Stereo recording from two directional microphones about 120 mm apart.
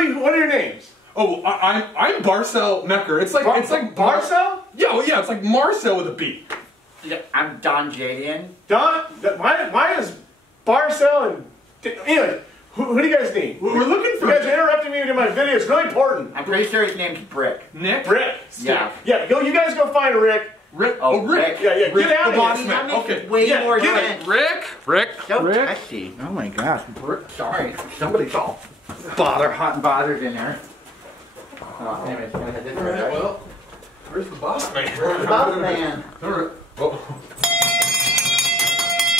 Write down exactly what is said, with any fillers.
What are your names? Oh, I, I'm I'm Barcel Mecker. It's like Bar it's like Barcel. Yeah, well, yeah, it's like Marcel with a B. Yeah, I'm Don Jadian. Don, why why is Barcel and anyway? Who, who do you guys need? We're looking for. You guys are interrupting me to my video. It's really important. I'm pretty sure his name's Brick. Nick. Brick. Yeah. Yeah. Go. You guys go find Rick. Rick. Oh, Rick. Yeah, yeah. Rick, get out of here. That makes okay. way yeah, more sense. Rick. Rick. So Rick. Touchy. Oh my gosh. Brick. Sorry. Somebody's all bother, hot and bothered in there. Oh, anyways, gonna head this way. Right, well, where's the boss man? Where's the boss man? All right. Oh.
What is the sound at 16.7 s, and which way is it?
Speech, 15° right (ahead or behind).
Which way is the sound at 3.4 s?
5° right (ahead or behind).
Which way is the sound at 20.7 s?
15° right (ahead or behind).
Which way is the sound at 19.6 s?
Centre (ahead or behind).